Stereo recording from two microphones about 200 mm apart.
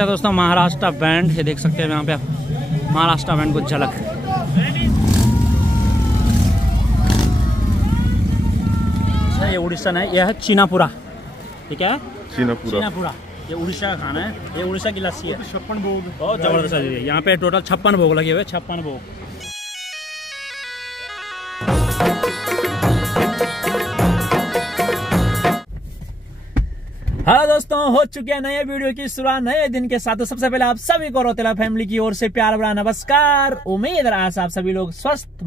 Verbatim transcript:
दोस्तों महाराष्ट्र बैंड ये देख सकते हैं यहाँ पे आप महाराष्ट्र बैंड को झलक। ये उड़ीसा है, यह है चीनापुरा, ठीक है चीनापुरा चीनापुरा ये उड़ीसा का खाना है, ये उड़ीसा की लस्सी है। छप्पन भोग बहुत जबरदस्त है, यहाँ पे टोटल छप्पन भोग लगे हुए, छप्पन भोग। हेलो दोस्तों, हो चुके हैं नए वीडियो की शुरुआत नए दिन के साथ। तो सबसे पहले आप सभी को रौतेला फैमिली की ओर से प्यार भरा नमस्कार। उम्मीद है आज आप सभी लोग स्वस्थ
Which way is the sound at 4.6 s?
65° left (ahead or behind).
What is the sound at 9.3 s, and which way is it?
Speech, 25° left (ahead or behind).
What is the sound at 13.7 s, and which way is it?
Speech, 20° left (ahead or behind).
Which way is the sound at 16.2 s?
35° left (ahead or behind).